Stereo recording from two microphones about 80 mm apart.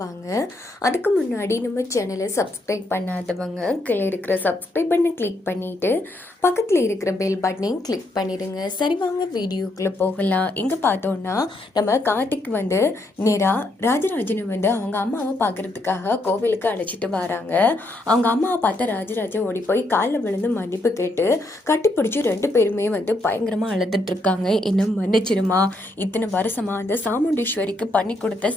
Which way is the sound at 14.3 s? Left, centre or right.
Left.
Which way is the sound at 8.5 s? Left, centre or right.
Left.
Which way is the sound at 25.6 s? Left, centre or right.
Left.